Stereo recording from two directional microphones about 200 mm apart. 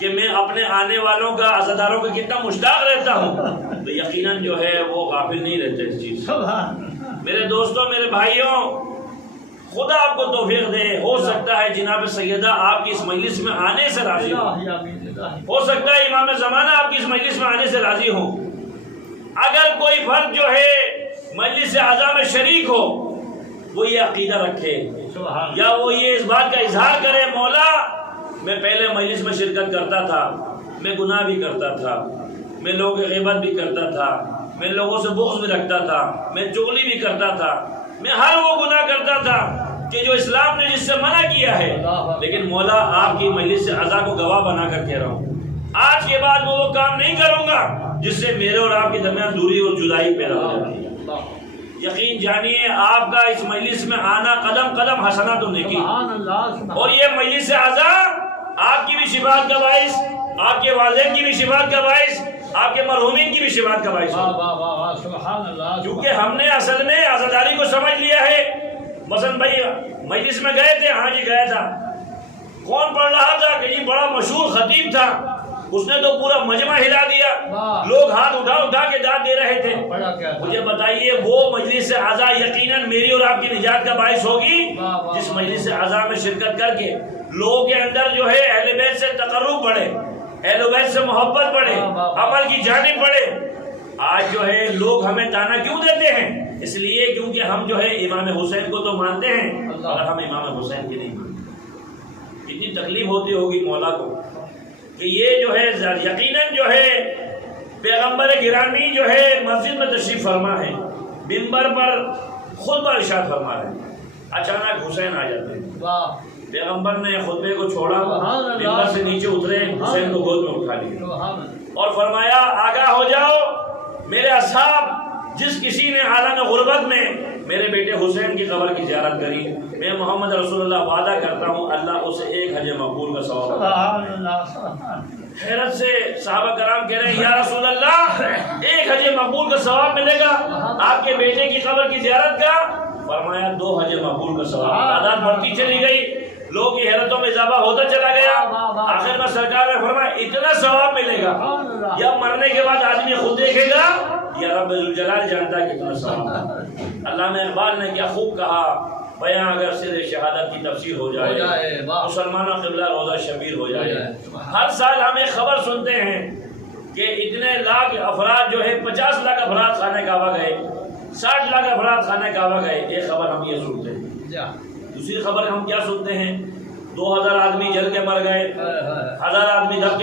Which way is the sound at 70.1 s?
15° right (ahead or behind).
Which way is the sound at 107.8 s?
15° right (ahead or behind).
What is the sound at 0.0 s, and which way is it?
A man's voice, 10° right (ahead or behind).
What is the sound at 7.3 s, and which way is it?
A man's voice, 10° right (ahead or behind).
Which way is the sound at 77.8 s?
15° right (ahead or behind).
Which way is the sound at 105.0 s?
15° right (ahead or behind).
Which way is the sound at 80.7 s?
15° right (ahead or behind).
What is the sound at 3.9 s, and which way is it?
A man's voice, 15° right (ahead or behind).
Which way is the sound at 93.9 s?
15° right (ahead or behind).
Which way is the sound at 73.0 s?
15° right (ahead or behind).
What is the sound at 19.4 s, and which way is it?
A man's voice, 15° right (ahead or behind).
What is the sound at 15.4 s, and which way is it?
A man's voice, 15° right (ahead or behind).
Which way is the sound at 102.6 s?
15° right (ahead or behind).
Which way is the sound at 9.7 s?
15° right (ahead or behind).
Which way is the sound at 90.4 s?
15° right (ahead or behind).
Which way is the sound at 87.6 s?
15° right (ahead or behind).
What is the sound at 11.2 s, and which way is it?
A man's voice, 15° right (ahead or behind).